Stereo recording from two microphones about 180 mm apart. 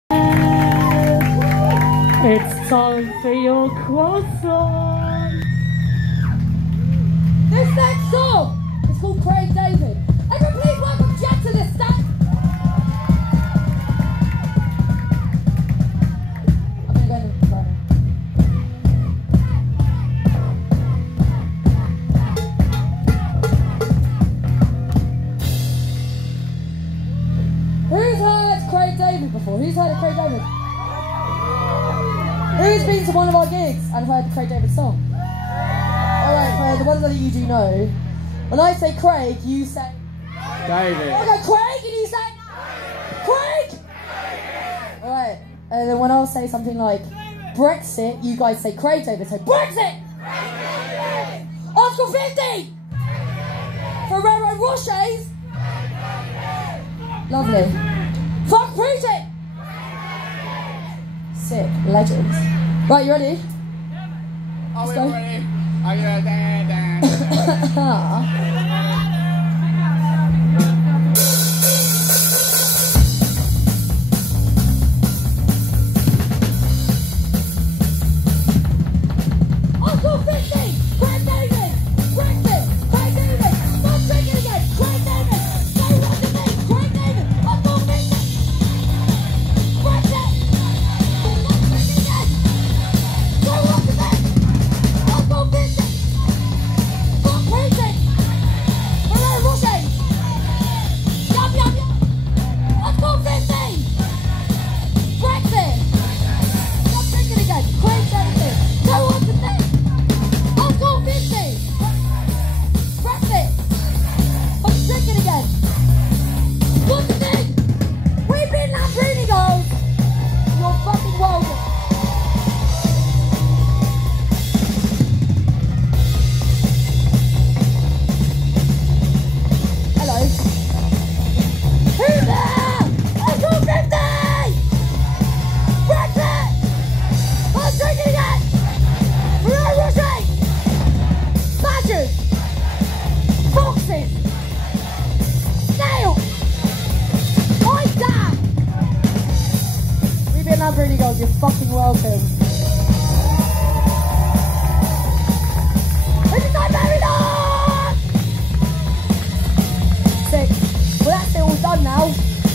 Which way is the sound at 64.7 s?
30° left (ahead or behind).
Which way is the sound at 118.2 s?
15° left (ahead or behind).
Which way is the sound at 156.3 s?
5° right (ahead or behind).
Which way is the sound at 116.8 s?
25° left (ahead or behind).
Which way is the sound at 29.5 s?
25° left (ahead or behind).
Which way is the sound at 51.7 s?
30° left (ahead or behind).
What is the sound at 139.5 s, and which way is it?
Music, 5° right (ahead or behind).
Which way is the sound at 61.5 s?
30° left (ahead or behind).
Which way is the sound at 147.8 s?
5° right (ahead or behind).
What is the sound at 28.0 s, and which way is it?
Music, 25° left (ahead or behind).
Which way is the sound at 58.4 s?
30° left (ahead or behind).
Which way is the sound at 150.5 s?
5° right (ahead or behind).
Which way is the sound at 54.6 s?
30° left (ahead or behind).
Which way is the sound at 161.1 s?
10° right (ahead or behind).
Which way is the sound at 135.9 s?
5° right (ahead or behind).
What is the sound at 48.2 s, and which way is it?
A woman's voice, 20° left (ahead or behind).